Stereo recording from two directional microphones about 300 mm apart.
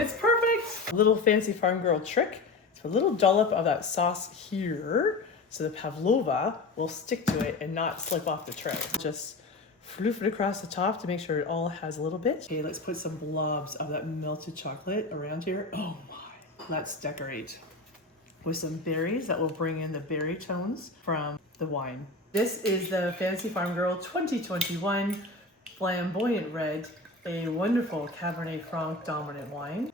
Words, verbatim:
It's perfect. A little fancy farm girl trick. So a little dollop of that sauce here, so the pavlova will stick to it and not slip off the tray. Just floof it across the top to make sure it all has a little bit. Okay, let's put some blobs of that melted chocolate around here. Oh my. Let's decorate with some berries that will bring in the berry tones from the wine. This is the Fancy Farm Girl twenty twenty-one Flamboyant Red, a wonderful Cabernet Franc dominant wine.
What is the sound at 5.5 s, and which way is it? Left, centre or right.
Speech, left.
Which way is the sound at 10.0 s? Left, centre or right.
Left.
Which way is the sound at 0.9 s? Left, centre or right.
Left.